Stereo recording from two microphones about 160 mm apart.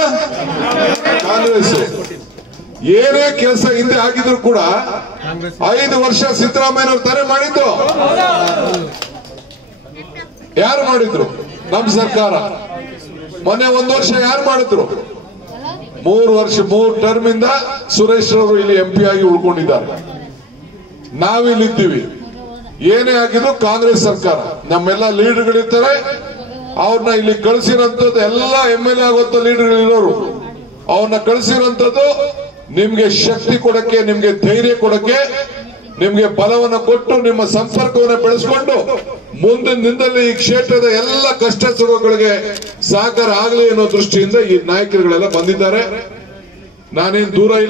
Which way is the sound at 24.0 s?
35° right (ahead or behind).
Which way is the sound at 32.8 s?
40° right (ahead or behind).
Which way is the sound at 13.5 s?
40° right (ahead or behind).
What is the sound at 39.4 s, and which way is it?
A man's voice, 55° right (ahead or behind).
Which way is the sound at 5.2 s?
35° right (ahead or behind).